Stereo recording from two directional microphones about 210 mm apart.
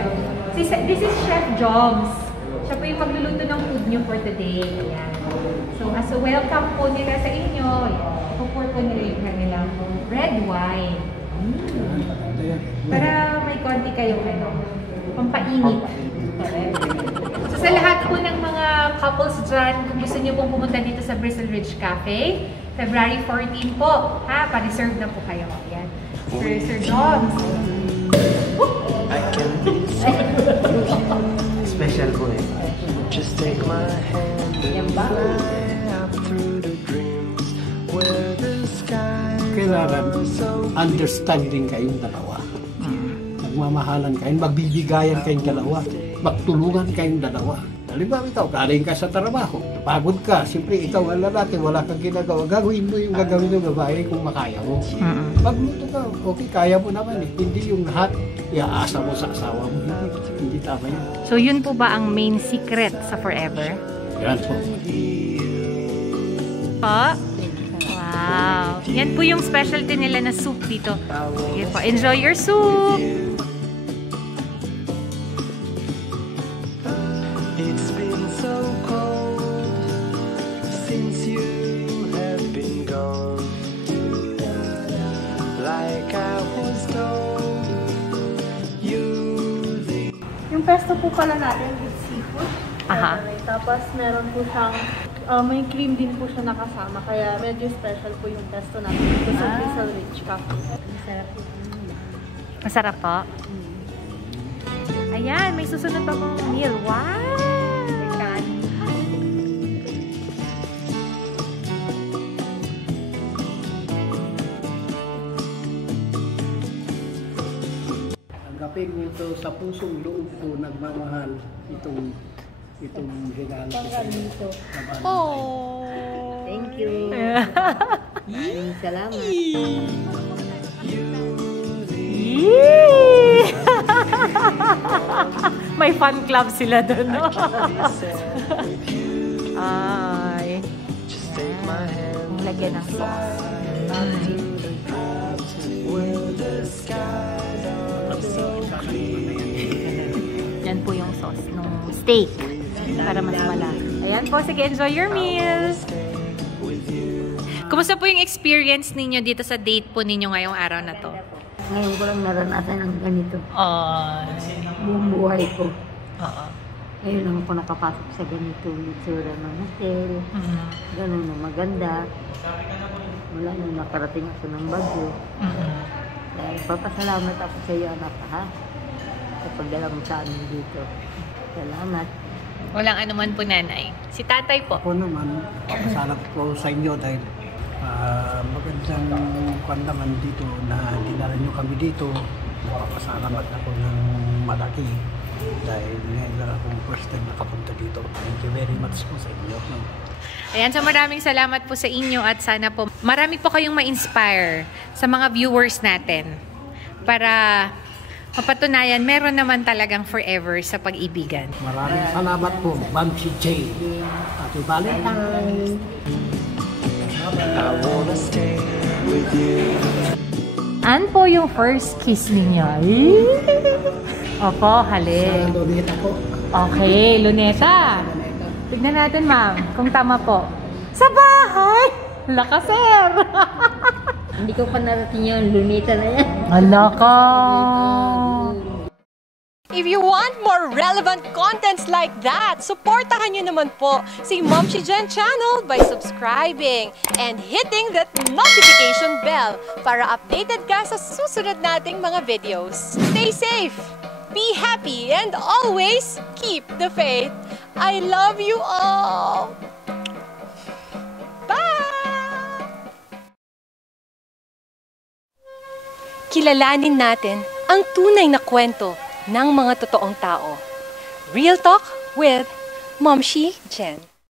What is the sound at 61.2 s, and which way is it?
Speech, 5° right (ahead or behind).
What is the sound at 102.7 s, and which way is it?
Speech, 10° right (ahead or behind).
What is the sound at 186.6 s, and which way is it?
Speech, 30° right (ahead or behind).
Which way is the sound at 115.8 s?
Centre (ahead or behind).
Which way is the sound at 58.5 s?
Centre (ahead or behind).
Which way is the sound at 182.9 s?
Centre (ahead or behind).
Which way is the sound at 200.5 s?
Centre (ahead or behind).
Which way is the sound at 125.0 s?
Centre (ahead or behind).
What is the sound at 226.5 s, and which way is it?
A woman's voice, 15° right (ahead or behind).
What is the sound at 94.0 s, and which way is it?
A woman's voice, 20° right (ahead or behind).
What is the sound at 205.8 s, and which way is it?
A woman's voice, 5° right (ahead or behind).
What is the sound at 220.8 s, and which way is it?
A woman's voice, 10° right (ahead or behind).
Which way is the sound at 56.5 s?
5° right (ahead or behind).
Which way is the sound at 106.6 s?
10° left (ahead or behind).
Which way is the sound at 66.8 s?
Centre (ahead or behind).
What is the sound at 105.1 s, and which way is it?
Speech, 5° right (ahead or behind).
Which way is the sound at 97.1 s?
25° right (ahead or behind).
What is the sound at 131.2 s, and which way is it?
Music, centre (ahead or behind).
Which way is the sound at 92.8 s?
10° right (ahead or behind).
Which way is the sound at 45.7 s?
5° right (ahead or behind).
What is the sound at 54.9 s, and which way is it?
Music, centre (ahead or behind).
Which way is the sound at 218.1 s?
Centre (ahead or behind).